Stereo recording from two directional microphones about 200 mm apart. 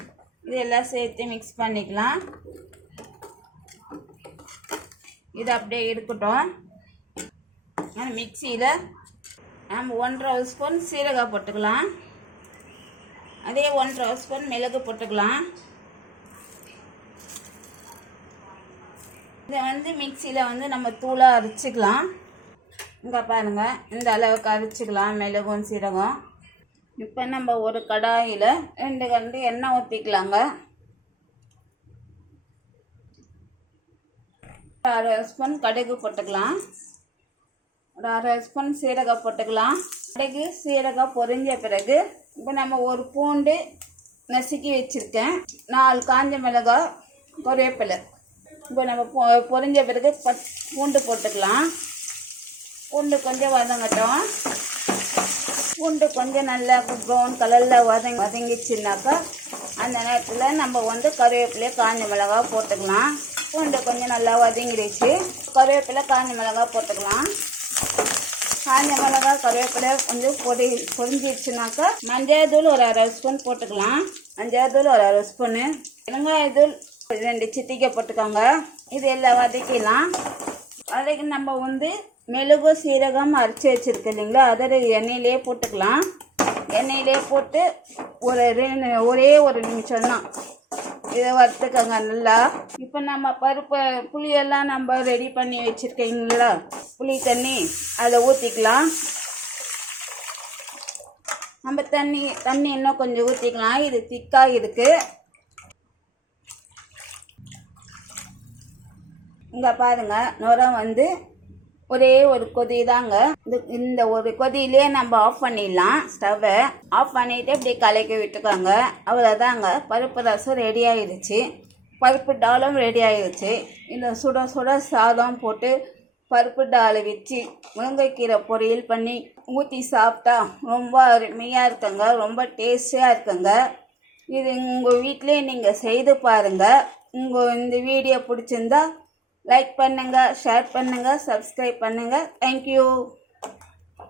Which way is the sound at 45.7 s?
20° right (ahead or behind).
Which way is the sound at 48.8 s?
20° right (ahead or behind).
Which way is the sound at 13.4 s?
30° right (ahead or behind).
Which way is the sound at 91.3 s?
15° right (ahead or behind).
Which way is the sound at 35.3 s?
25° right (ahead or behind).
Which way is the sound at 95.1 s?
20° right (ahead or behind).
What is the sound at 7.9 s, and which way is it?
A woman's voice, 25° right (ahead or behind).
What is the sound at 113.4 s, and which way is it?
A woman's voice, 15° right (ahead or behind).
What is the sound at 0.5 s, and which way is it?
A woman's voice, 20° right (ahead or behind).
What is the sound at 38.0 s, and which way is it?
Speech, 20° right (ahead or behind).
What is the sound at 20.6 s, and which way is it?
A woman's voice, 20° right (ahead or behind).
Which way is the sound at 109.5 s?
20° right (ahead or behind).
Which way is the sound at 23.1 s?
20° right (ahead or behind).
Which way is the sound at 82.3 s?
20° right (ahead or behind).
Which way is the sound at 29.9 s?
15° left (ahead or behind).